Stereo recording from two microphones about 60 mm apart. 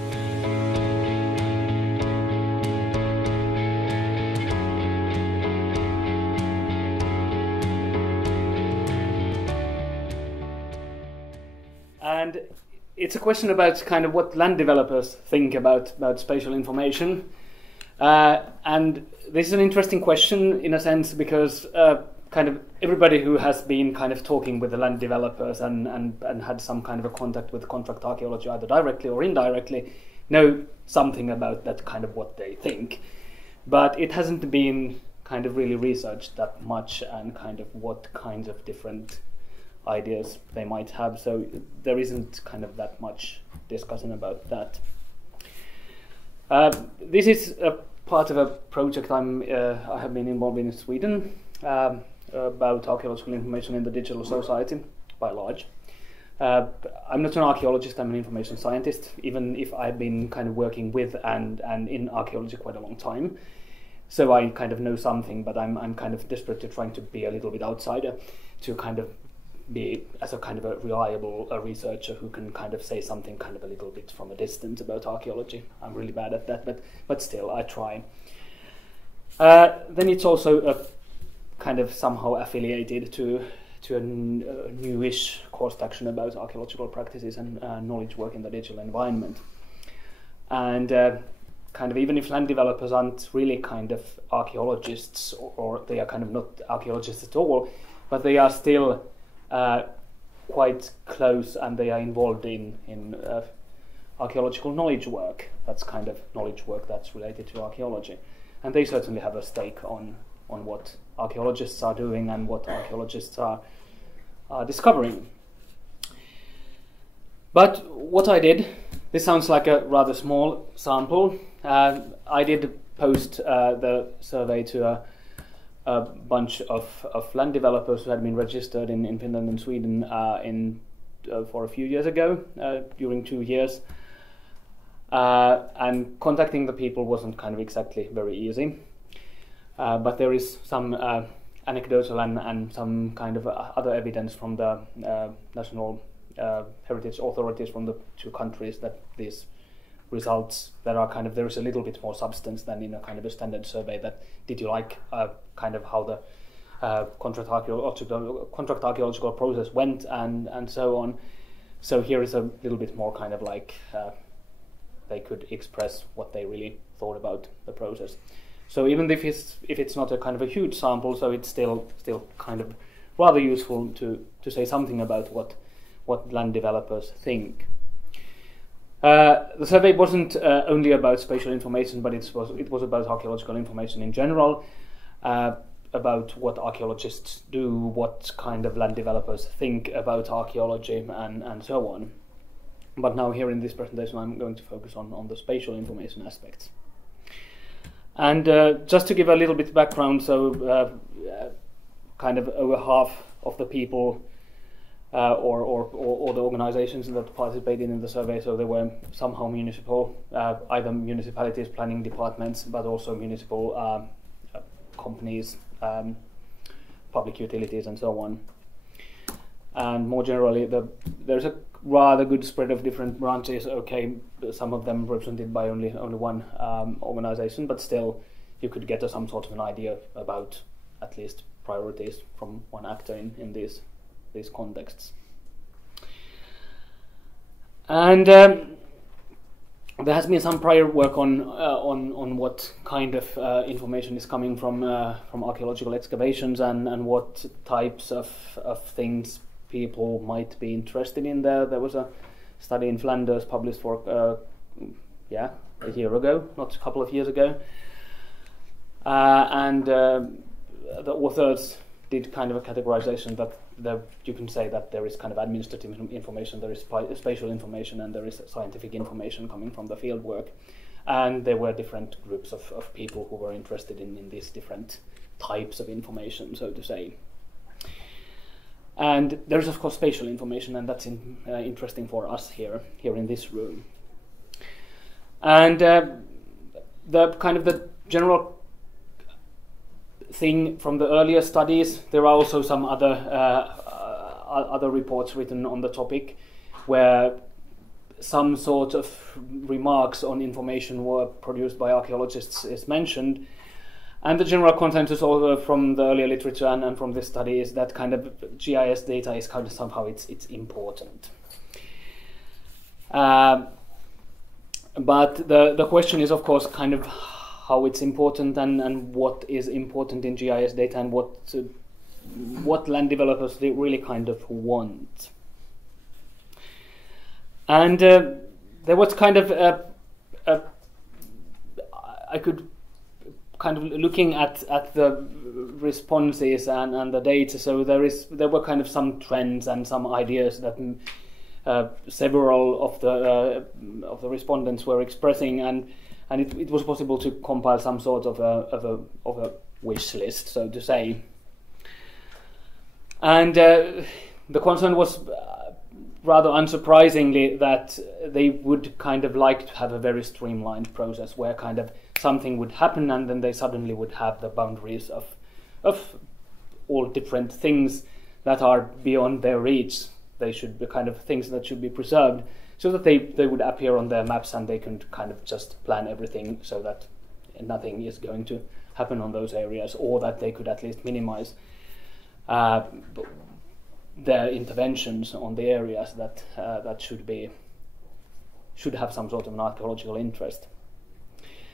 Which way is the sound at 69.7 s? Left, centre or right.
Centre.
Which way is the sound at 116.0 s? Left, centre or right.
Centre.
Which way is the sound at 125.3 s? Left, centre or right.
Centre.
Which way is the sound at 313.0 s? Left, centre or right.
Centre.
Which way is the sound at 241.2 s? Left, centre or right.
Centre.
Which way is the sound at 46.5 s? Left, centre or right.
Centre.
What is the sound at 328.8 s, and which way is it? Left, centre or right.
Speech, centre.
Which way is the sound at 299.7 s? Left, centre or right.
Centre.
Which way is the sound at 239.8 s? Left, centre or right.
Centre.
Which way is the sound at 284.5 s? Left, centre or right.
Centre.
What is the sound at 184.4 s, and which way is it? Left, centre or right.
Speech, centre.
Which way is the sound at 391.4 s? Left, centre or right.
Centre.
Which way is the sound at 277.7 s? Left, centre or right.
Centre.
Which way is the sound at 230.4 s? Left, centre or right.
Centre.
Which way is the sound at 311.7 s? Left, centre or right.
Centre.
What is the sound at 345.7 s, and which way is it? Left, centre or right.
Speech, centre.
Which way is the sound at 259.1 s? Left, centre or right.
Centre.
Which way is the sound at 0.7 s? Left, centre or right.
Centre.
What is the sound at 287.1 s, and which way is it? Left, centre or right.
Speech, centre.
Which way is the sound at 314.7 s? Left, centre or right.
Centre.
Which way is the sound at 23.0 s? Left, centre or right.
Centre.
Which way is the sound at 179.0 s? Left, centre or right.
Centre.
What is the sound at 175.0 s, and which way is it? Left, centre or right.
Speech, right.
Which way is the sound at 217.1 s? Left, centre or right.
Centre.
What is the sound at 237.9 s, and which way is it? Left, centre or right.
Speech, centre.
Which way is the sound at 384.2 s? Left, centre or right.
Centre.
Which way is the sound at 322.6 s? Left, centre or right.
Centre.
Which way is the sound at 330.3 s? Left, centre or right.
Centre.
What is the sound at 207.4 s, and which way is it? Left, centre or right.
Speech, centre.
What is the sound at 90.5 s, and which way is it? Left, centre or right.
Speech, centre.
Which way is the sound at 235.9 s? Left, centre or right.
Centre.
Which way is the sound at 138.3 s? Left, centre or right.
Centre.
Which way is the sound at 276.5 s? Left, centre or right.
Centre.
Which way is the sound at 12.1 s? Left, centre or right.
Centre.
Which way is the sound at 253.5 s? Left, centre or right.
Centre.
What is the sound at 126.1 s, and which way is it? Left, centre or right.
Speech, centre.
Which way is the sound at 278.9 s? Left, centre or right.
Centre.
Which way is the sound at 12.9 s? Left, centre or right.
Centre.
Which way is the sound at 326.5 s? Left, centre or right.
Centre.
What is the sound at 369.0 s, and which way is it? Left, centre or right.
Speech, centre.